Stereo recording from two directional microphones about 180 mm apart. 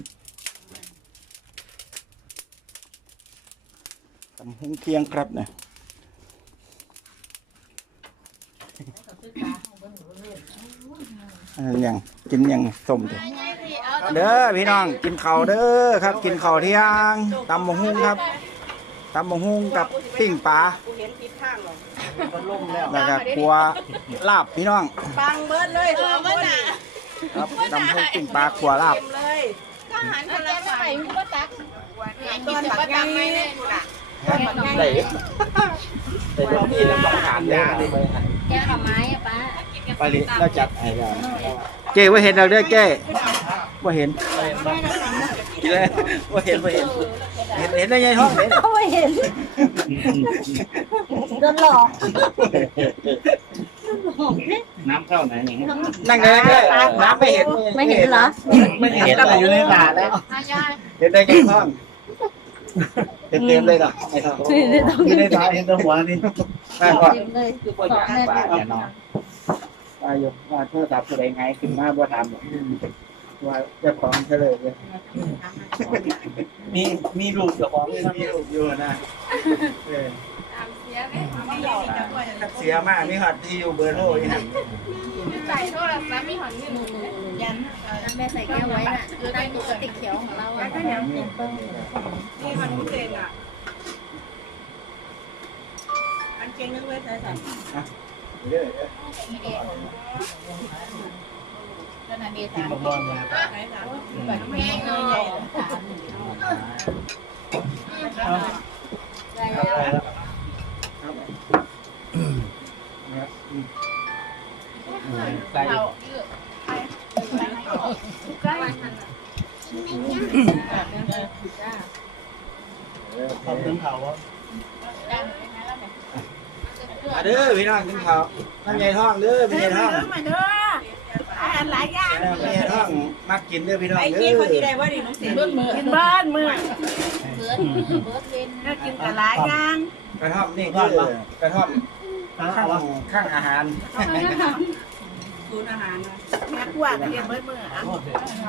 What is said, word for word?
ตำหุ้งเคียงครับเนี่ยอันยังกินยังส้มเด้อพี่น้องกินข้าวเด้อครับกินข้าวเที่ยงตำหุ้งครับตำหุ้งกับปิ้งปลาแล้วก็ครัวลาบพี่น้องปังเบิดเลยเบิดน่ะครับตำหุ้งปิ้งปลาครัวลาบก็หันคนละฝ่ายก็ตักต้นบักยังไม่ได้กูน่ะต้นบักยังได้แต่เราพี่เราต้องหานยาดิแก้วไม้อะป้าไปเลยเราจัดให้เราเจ้ว่าเห็นเราด้วยแก้ว่าเห็นกินเลยว่าเห็นว่าเห็นเห็นเห็นได้ไงห้องเห็นไม่เห็นโดนหลอกน้ำเข้าไหนนั่งไงน้ำไม่เห็นไม่เห็นเหรอไม่เห็นอะไรอยู่ในตาแล้วเห็นได้ไงห้องเต็มเต็มเลยเหรอไอ้ท่ออยู่ในตาเห็นตัวหัวนี่ได้ก่อนคือปวดขาปลาอย่านอนว่าอยู่ว่าโทรศัพท์อะไรไงขึ้นมาบ่ทำว่าเจ้าของเฉลยเลยมีมีรูปเจ้าของมีรูปอยู่นะเสียมากมีหอดที่อยู่เบอร์โทรอีกนะใส่โทรศัพท์มีหอดนี่หนูยันแม่ใส่แก้วไว้น่ะคือได้ตัวติดเขียวของเราอ่ะนี่มันพิเศษอ่ะอันเก่งนึกไว้ใส่ใส่เยอะก็นาเดียทานแม่เนาะได้แล้วใส่ขอบคุณเขาว่าเด้อพี่น้องกินข้าวน้ำใหญ่ท้องเด้อพี่ใหญ่ท้องมาเด้ออาหารหลายอย่างพี่ใหญ่ท้องมักกินเด้อพี่น้องเด้อไอ้กินคนที่ใดว่าดิน้องเสียบ้านมือกินบ้านมือเบิร์ดเบิร์ดเล่นน่ากินแต่หลายอย่างกระท่อมนี่คือกระท่อมข้างข้างอาหารศูนย์อาหารนะแม่กว่าเรียนเบิร์ดมืออ่ะ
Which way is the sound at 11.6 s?
10° right (ahead or behind).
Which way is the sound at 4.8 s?
5° right (ahead or behind).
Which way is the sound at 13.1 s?
65° right (ahead or behind).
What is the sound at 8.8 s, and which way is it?
Pigeon, 5° right (ahead or behind).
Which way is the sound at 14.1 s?
10° left (ahead or behind).